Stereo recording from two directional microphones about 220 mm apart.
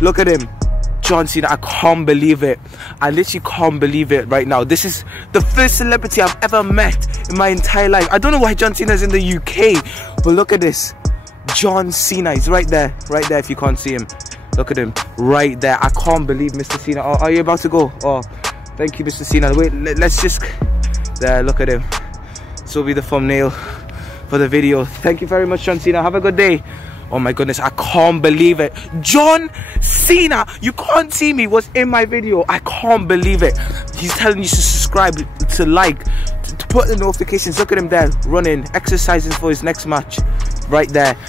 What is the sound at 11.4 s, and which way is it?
Speech, 5° left (ahead or behind).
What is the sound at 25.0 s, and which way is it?
Speech, 10° left (ahead or behind).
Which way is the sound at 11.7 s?
15° left (ahead or behind).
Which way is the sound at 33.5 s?
15° right (ahead or behind).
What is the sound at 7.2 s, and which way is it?
Speech, 15° left (ahead or behind).